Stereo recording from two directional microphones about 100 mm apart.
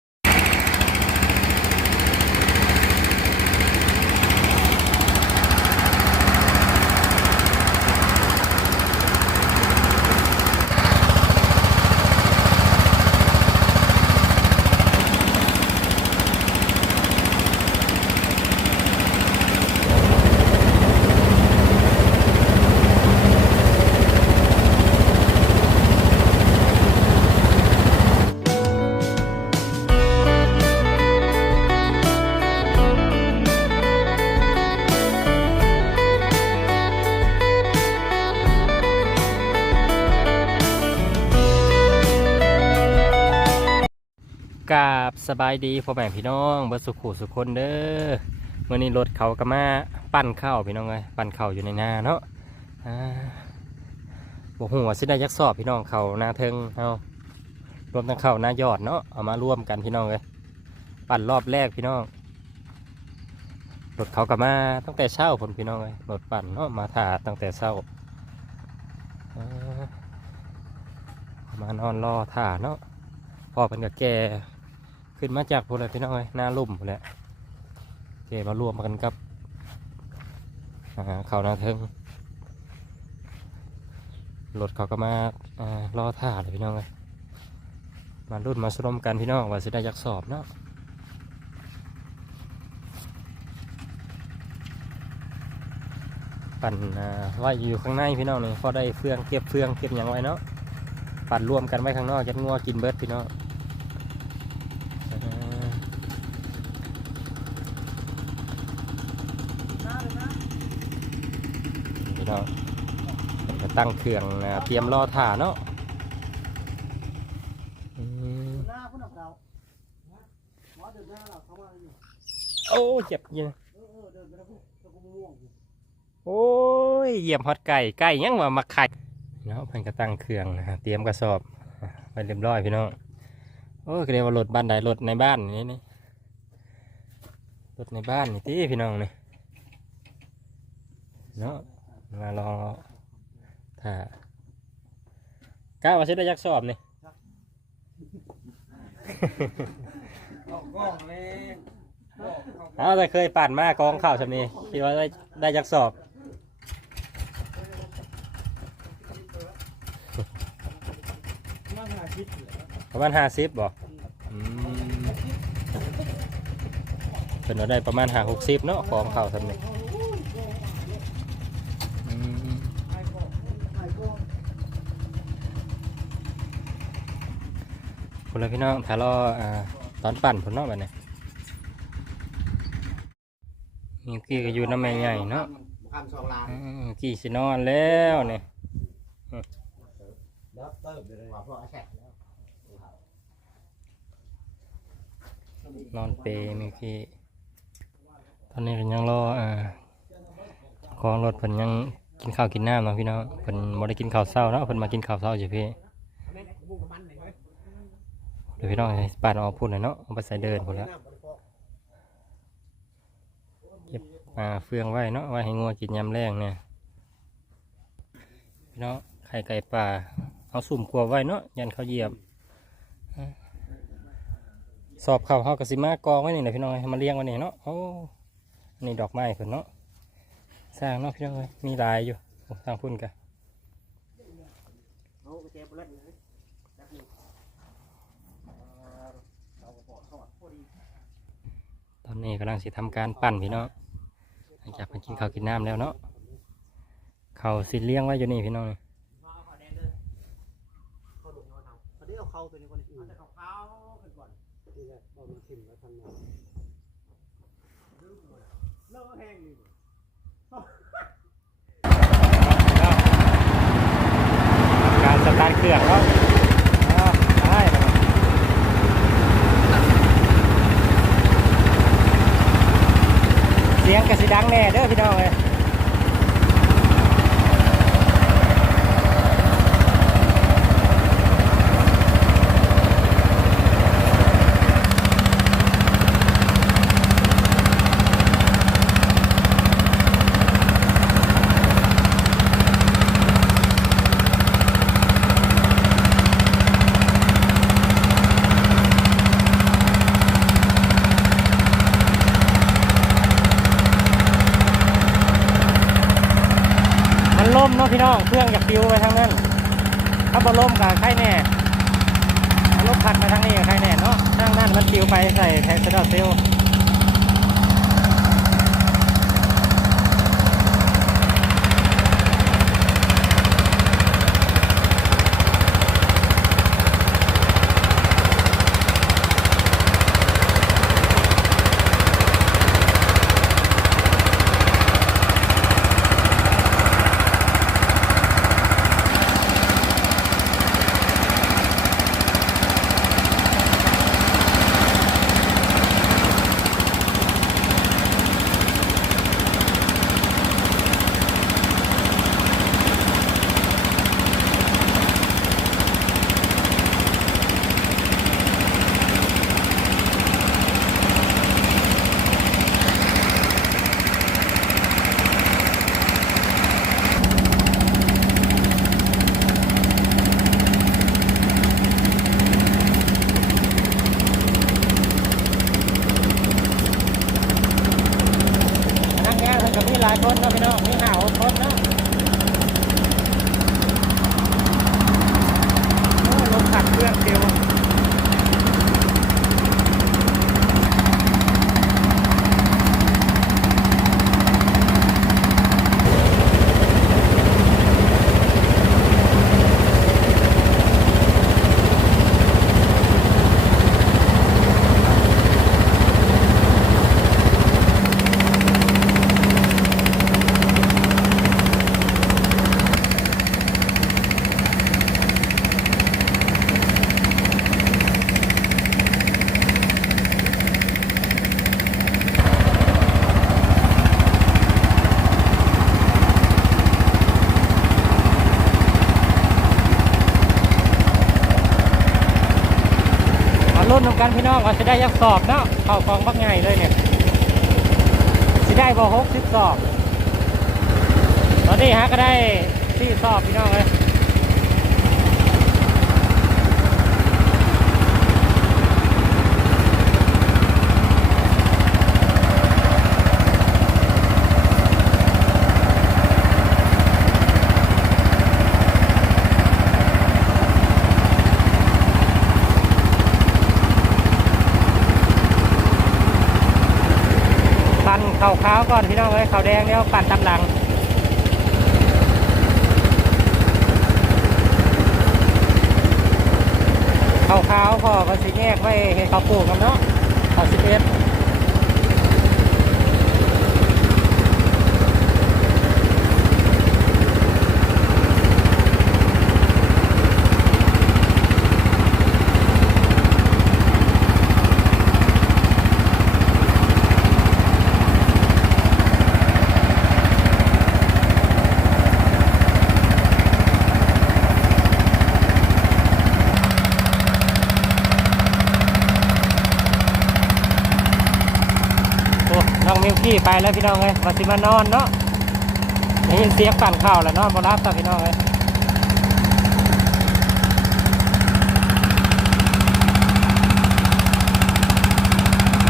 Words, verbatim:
กราบสบายดีพ่อแม่พี่น้องเบิดสุขุสุขคนเด้อเมื่อนี้รถเขาก็มาปั่นข้าวพี่น้องเลยปั่นข้าวอยู่ในนาเนาะบอกหัวสิได้ยักษ์สอบพี่น้องเขานาเทิงเอารวมทั้งข้าวนายอดเนาะเอามาร่วมกันพี่น้องเลยปั่นรอบแรกพี่น้องรถเขาก็มาตั้งแต่เช้าผลพี่น้องเลยรถปั่นเนาะมาถ่าตั้งแต่เช้ามานอนรอถ่าเนาะพอเป็นกับแกขึ้นมาจากพวกอะไรพี่น้องเลยหน้าลุ่มพวกแหละแกมารวมกันกับเขานาเทิงรถเขาก็มารอท่าเลยพี่น้องเลยมารุ่นมาสรมกันพี่น้องว่าจะได้ยักษ์สอบเนาะปั่นไว้อยู่ข้างในพี่น้องนี่พอได้เฟืองเก็บเฟืองเก็บอย่างไว้เนาะปั่นรวมกันไว้ข้างนอกยัดงัวกินเบิร์ดพี่น้องพี่น้องจะตั้งเครื่องเตรียมรอถ่าเนาะโอ้เจ็บยังโอ้ยเหยียบฮอตไก่ไก่ยังว่ามาไข่เนาะเพิ่นก็ตั้งเครื่องนะเตรียมกระสอบไปเรียบร้อยพี่น้องโอ้เรียกว่ารถบ้านใดรถในบ้านนี่นี่รถในบ้านนี่ที่พี่น้องนี่เนาะมาลองถ้าก้าวมาใช้ได้ยักษ์สอบนี่เอาแต่เคยปั่นมากองข่าวชำนี้คิดว่าได้ได้ยักษ์สอบประมาณห้าสิบบ่เป็นเราได้ประมาณห้าหกสิบเนาะกองข่าวชำนี้คนเลยพี่น้องถ้ารอตอนปั่นผลเนาะแบบนี้มีกี้ก็อยู่น้ำแม่ใหญ่เนาะกี้สินอนแล้วเนี่ยนอนเปย์มีกี้ตอนนี้ก็ยังรอของรถเพิ่นยังกินข้าวกินน้ำเนาะพี่น้องเพิ่นบ่ได้กินข้าวเช้าเนาะเพิ่นมากินข้าวเช้าอยู่พี่เดี๋ยวพี่น้องปาดออกพูดหน่อยเนาะเอาไปใส่เดินหมดแล้วเก็บเฟืองไว้เนาะไว้ให้งัวกินยำแรงเนี่ยพี่น้องไข่ไก่ป่าเอาสุ่มกลัวไว้เนาะยันเขาเหยียบสอบเข่าเขากระสิมากองไว้นี่นะพี่น้องมาเลี้ยงไว้นี่เนาะโอ้นี่ดอกไม้คนเนาะสร้างเนาะพี่น้องมีลายอยู่สร้างพุ่นกันตอนนี้กำลังสิทำการปั่นพี่น้องหลังจากไปกินข้าวกินน้ำแล้วเนาะเขาสิเลี้ยงไว้อยู่นี่พี่น้องการสตาร์ทเครื่องแล้วเสียงกระสีดังแน่เด้อพี่น้องเลย ล่มเนาะพี่น้องเครื่องอยากปิวไปทางนั้นถ้าบอลล่มกับใครแน่รถพัดมาทางนี้กับใครแน่เนาะทางนั้นมันปิวไปใส่แท็กซ์ดอเซลหลายคนเนาะพี่น้องมีหาคนเนาะรถขับเครื่องเดียวรุ่นนำกันพี่น้องว่าจะได้ยักสอบเนาะเข้ากองบักไงเลยเนี่ยจะได้บ่หกสิบสอบตอนนี้ฮะก็ได้สี่สอบพี่น้องเลยขาวขาวก่อนพี่น้องเลยขาวแดงเนี่ยปั่นตามหลังขาวขาวพอก็สีแยกไว้เห็นเขาปลูกกันเนาะขาวสิบเอ็ดน้องมิวกี้ไปแล้วพี่น้องเลยมาสิมานอนเนาะได้ยินเสียงปั่นข้าวแล้วนอนบนรับต่อพี่น้องเลย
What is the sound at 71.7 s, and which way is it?
Speech, 30° right (ahead or behind).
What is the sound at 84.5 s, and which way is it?
Speech, 45° right (ahead or behind).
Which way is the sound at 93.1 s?
10° right (ahead or behind).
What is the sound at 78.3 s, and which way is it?
Speech, 35° right (ahead or behind).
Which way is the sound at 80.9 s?
35° right (ahead or behind).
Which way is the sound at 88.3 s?
25° right (ahead or behind).